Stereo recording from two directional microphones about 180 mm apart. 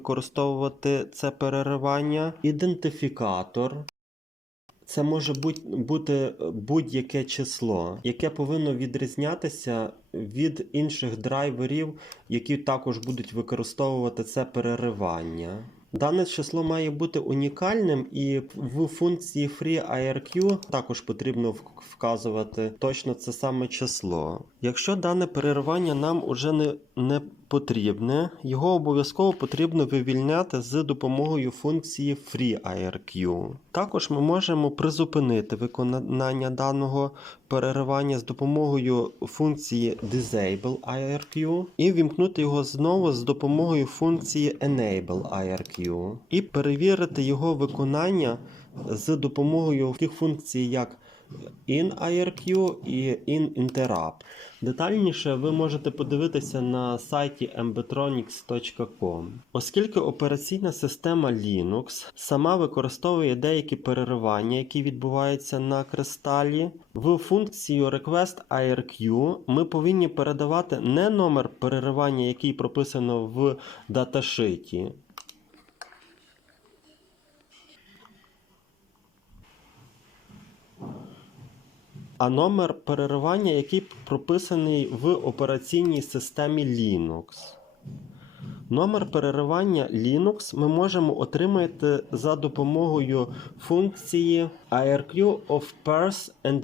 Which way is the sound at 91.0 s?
20° left (ahead or behind).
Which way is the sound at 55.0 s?
Centre (ahead or behind).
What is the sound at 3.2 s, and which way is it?
Speech, 25° right (ahead or behind).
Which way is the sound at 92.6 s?
20° left (ahead or behind).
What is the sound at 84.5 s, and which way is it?
A man's voice, 15° left (ahead or behind).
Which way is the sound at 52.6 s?
70° right (ahead or behind).